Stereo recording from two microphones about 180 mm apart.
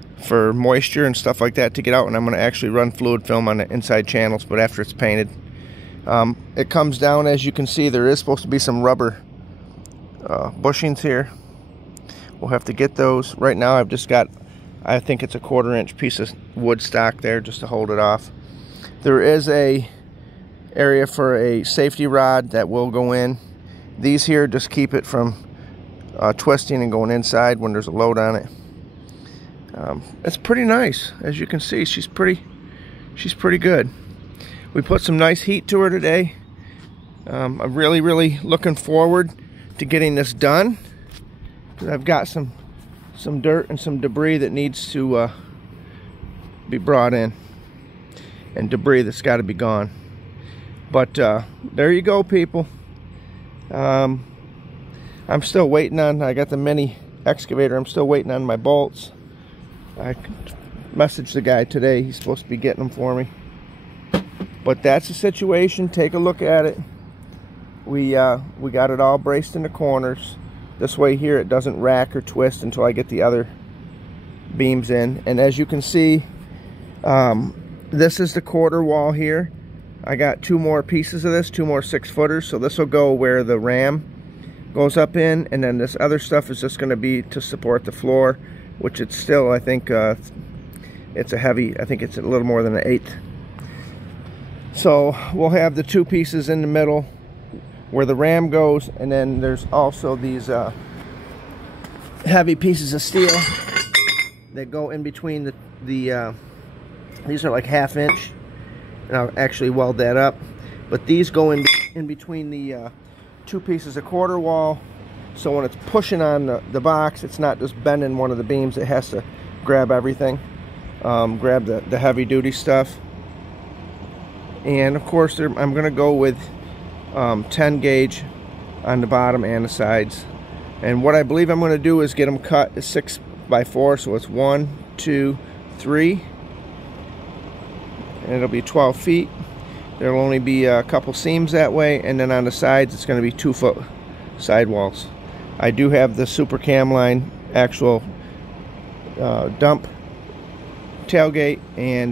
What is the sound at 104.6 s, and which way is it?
Speech, 10° left (ahead or behind).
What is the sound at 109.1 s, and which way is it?
Speech, 10° left (ahead or behind).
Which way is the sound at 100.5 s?
Centre (ahead or behind).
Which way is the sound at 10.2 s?
5° left (ahead or behind).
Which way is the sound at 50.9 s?
5° right (ahead or behind).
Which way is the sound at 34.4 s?
5° right (ahead or behind).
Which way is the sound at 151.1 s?
Centre (ahead or behind).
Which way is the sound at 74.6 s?
15° left (ahead or behind).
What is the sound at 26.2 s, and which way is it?
Speech, 10° left (ahead or behind).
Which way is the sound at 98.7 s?
10° right (ahead or behind).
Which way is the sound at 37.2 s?
Centre (ahead or behind).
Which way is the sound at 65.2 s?
10° left (ahead or behind).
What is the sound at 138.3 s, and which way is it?
Speech, centre (ahead or behind).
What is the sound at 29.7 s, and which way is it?
Speech, 5° left (ahead or behind).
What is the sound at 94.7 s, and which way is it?
Speech, 15° left (ahead or behind).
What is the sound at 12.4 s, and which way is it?
Speech, centre (ahead or behind).